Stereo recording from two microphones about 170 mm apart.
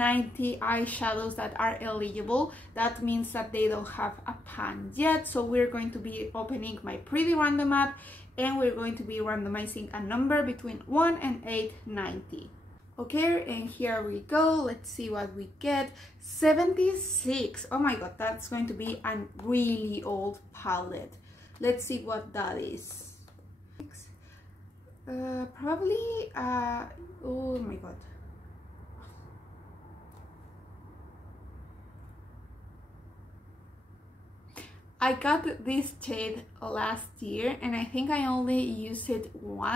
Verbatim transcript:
ninety eyeshadows that are eligible. That means that they don't have a pan yet. So we're going to be opening my Pretty Random app, and we're going to be randomizing a number between one and eight ninety. Okay, and here we go. Let's see what we get. seventy-six. Oh my god, that's going to be a really old palette. Let's see what that is. Uh, probably, uh, oh my god. I got this shade last year and I think I only used it once.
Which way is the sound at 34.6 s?
5° left (ahead or behind).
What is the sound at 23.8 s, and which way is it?
Whispering, centre (ahead or behind).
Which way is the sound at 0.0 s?
10° left (ahead or behind).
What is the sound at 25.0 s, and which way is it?
A woman's voice, 15° left (ahead or behind).